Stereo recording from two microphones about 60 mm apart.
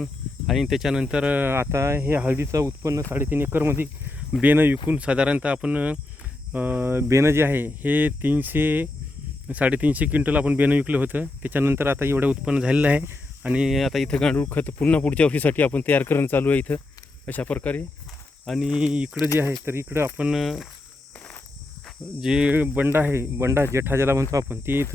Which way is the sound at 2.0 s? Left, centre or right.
Right.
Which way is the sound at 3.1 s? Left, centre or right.
Right.